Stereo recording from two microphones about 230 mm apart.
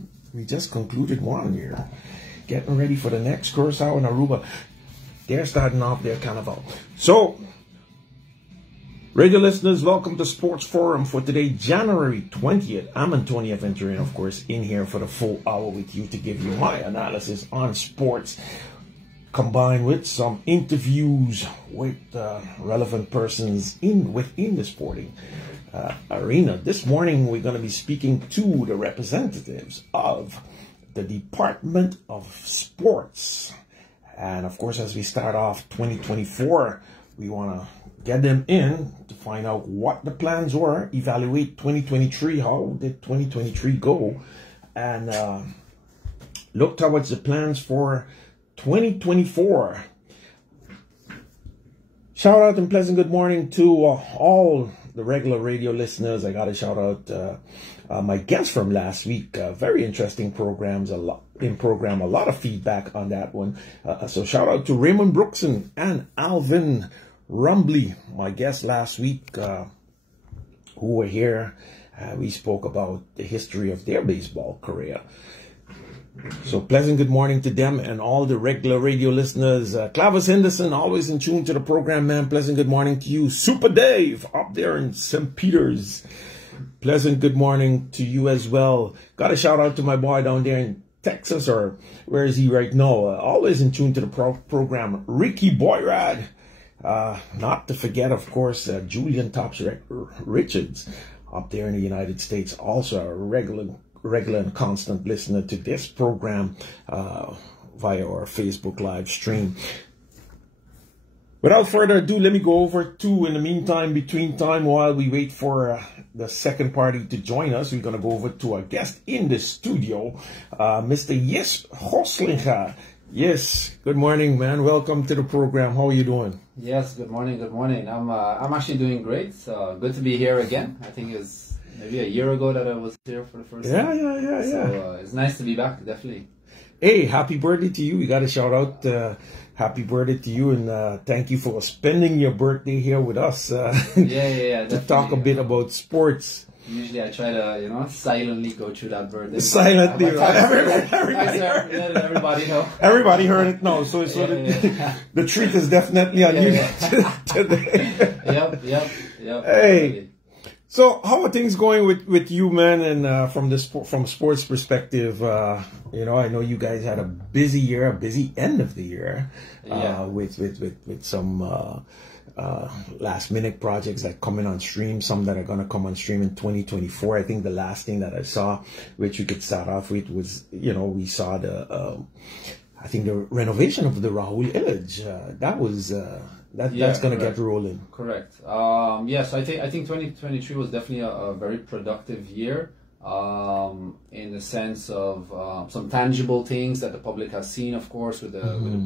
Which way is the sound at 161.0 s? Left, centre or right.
Centre.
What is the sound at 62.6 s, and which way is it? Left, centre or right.
Speech, centre.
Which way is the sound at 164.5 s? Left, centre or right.
Centre.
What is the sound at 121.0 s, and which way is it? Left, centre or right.
Speech, centre.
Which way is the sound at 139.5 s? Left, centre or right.
Centre.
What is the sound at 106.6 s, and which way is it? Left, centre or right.
Speech, centre.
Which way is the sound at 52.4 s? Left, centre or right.
Centre.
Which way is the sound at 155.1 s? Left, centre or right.
Centre.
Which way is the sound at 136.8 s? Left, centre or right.
Right.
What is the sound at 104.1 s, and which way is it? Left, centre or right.
Speech, centre.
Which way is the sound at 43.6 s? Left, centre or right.
Centre.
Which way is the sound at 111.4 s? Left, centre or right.
Centre.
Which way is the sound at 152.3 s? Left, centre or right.
Centre.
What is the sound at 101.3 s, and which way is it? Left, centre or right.
Speech, centre.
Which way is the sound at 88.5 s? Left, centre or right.
Centre.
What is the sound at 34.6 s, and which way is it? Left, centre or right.
Speech, centre.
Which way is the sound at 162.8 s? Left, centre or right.
Right.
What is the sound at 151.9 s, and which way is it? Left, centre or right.
Speech, right.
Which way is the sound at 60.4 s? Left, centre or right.
Centre.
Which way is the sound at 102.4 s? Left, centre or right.
Right.